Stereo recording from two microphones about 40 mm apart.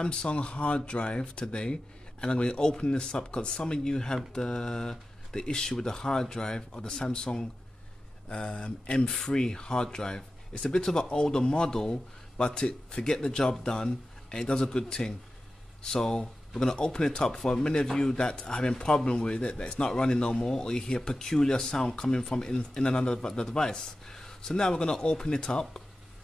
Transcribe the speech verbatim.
Samsung hard drive today, and I'm going to open this up because some of you have the the issue with the hard drive or the Samsung um, M three hard drive. It's a bit of an older model, but it forget the job done and it does a good thing. So we're going to open it up. For many of you that are having problem with it, that it's not running no more, or you hear peculiar sound coming from in, in another the device. So now we're going to open it up.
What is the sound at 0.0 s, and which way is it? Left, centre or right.
Speech, left.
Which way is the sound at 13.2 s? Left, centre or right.
Left.